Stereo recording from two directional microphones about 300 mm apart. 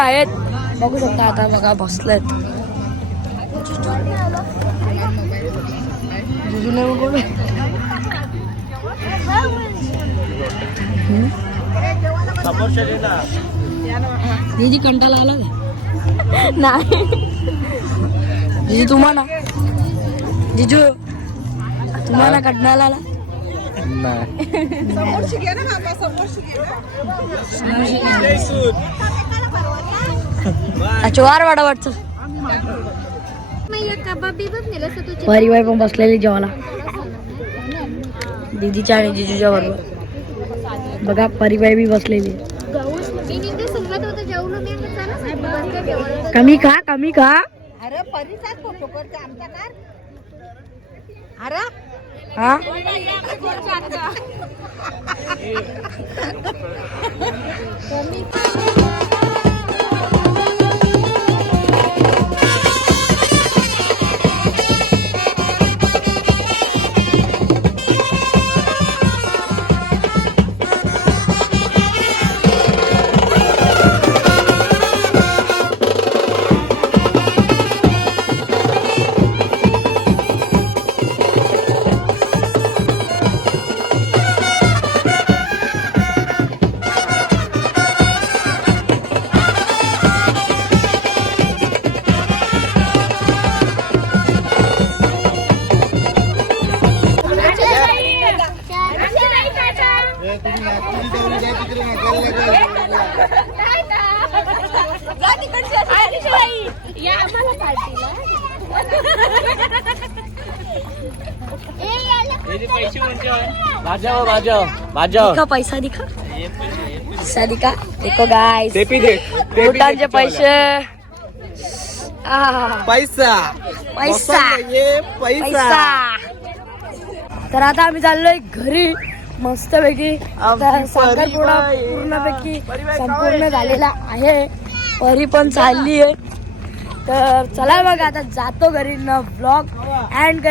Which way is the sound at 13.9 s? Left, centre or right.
Centre.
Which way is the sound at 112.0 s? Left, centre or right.
Right.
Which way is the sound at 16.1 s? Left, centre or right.
Centre.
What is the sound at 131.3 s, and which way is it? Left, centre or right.
A woman's voice, centre.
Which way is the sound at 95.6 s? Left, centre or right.
Right.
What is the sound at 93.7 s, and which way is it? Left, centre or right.
Bagpipes, right.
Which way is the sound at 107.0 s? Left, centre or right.
Right.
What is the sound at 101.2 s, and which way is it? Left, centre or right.
Chatter, right.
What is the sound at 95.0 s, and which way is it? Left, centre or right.
Bagpipes, right.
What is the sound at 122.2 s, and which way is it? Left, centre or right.
A woman's voice, centre.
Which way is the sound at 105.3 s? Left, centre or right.
Centre.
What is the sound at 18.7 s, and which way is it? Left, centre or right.
Speech, centre.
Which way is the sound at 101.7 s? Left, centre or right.
Right.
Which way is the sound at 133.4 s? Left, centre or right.
Centre.